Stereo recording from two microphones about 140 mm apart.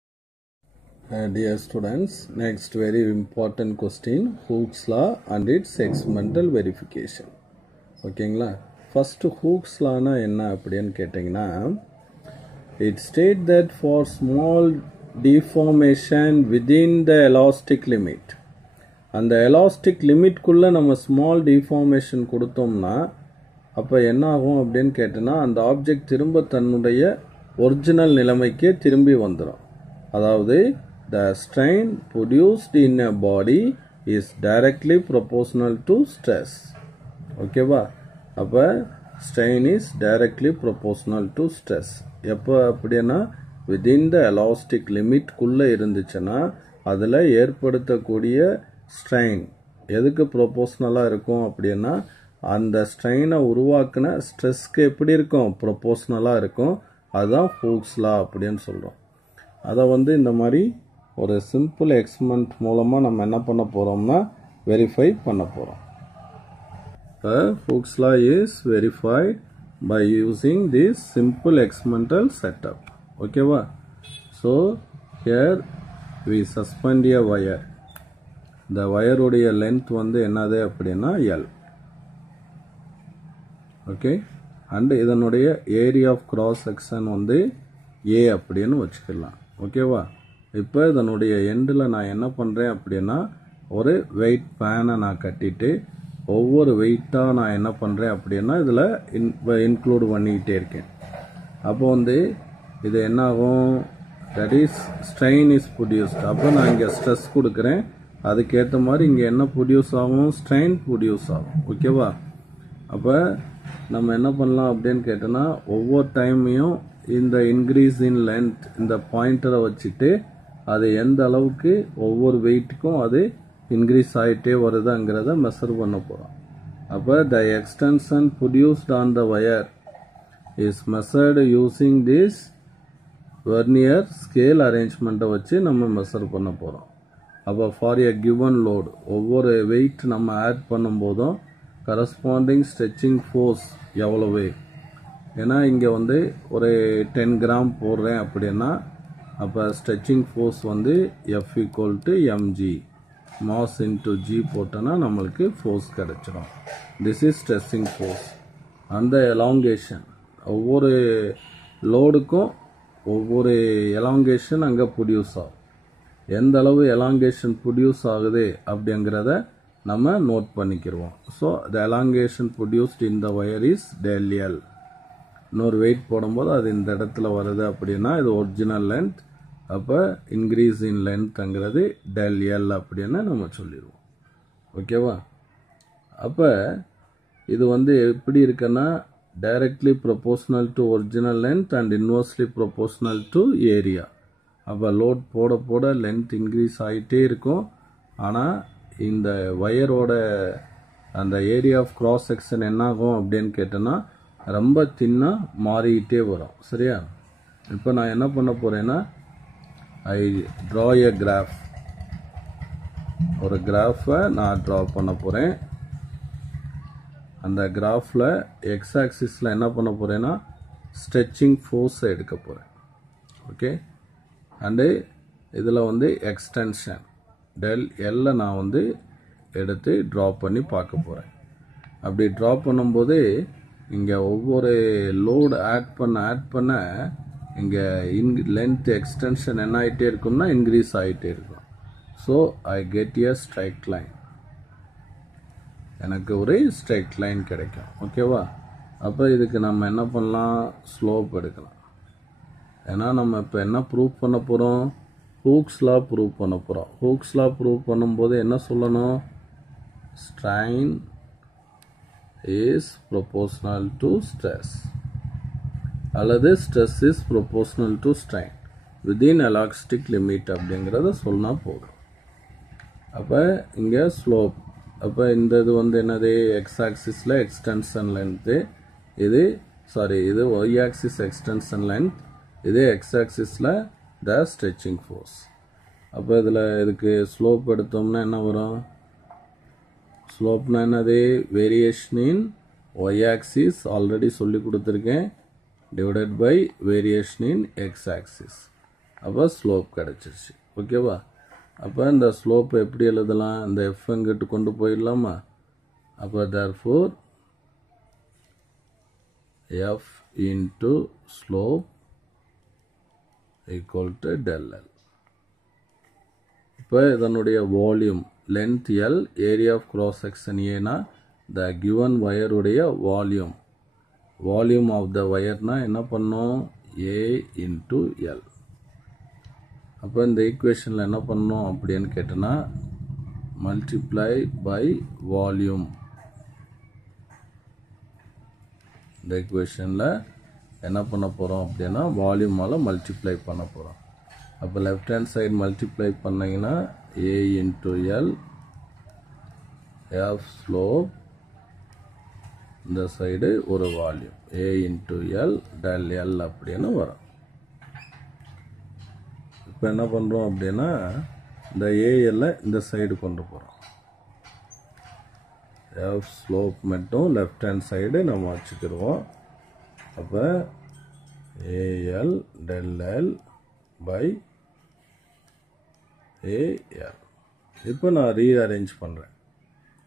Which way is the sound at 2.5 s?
20° left (ahead or behind).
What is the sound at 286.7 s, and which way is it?
Speech, 10° left (ahead or behind).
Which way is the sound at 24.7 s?
15° left (ahead or behind).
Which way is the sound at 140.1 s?
20° right (ahead or behind).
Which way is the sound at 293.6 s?
5° left (ahead or behind).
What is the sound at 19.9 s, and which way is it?
Speech, 20° left (ahead or behind).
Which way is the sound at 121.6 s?
20° left (ahead or behind).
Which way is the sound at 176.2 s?
Centre (ahead or behind).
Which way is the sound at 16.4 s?
5° left (ahead or behind).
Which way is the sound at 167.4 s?
10° right (ahead or behind).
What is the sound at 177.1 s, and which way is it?
Speech, 10° right (ahead or behind).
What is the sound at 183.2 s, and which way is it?
Speech, 20° right (ahead or behind).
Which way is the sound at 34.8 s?
10° left (ahead or behind).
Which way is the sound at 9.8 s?
5° left (ahead or behind).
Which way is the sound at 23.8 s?
5° left (ahead or behind).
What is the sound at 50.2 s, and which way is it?
Speech, 10° left (ahead or behind).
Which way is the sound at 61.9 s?
5° left (ahead or behind).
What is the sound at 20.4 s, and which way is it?
Speech, 5° left (ahead or behind).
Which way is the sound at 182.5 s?
5° right (ahead or behind).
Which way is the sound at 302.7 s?
10° left (ahead or behind).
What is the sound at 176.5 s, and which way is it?
Speech, 15° left (ahead or behind).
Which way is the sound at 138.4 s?
5° right (ahead or behind).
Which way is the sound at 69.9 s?
5° left (ahead or behind).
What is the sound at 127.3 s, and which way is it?
Speech, 25° left (ahead or behind).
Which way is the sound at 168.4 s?
10° right (ahead or behind).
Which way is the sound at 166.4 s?
20° right (ahead or behind).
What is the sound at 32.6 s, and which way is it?
Speech, centre (ahead or behind).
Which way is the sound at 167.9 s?
25° right (ahead or behind).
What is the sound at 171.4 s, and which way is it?
Speech, 5° right (ahead or behind).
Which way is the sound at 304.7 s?
5° left (ahead or behind).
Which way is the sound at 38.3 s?
10° left (ahead or behind).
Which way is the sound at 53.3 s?
10° left (ahead or behind).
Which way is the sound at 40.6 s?
5° left (ahead or behind).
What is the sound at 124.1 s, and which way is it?
Speech, 15° right (ahead or behind).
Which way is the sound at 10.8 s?
20° left (ahead or behind).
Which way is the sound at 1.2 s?
Centre (ahead or behind).